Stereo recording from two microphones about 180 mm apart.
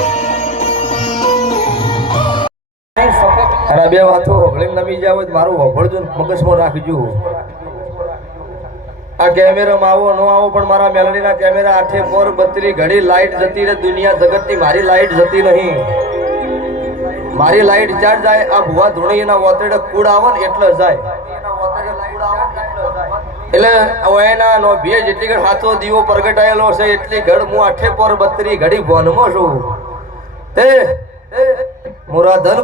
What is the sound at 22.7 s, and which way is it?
Speech, 45° right (ahead or behind).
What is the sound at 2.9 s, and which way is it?
Speech, 45° right (ahead or behind).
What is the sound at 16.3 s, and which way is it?
Speech, 45° right (ahead or behind).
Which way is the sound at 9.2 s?
50° right (ahead or behind).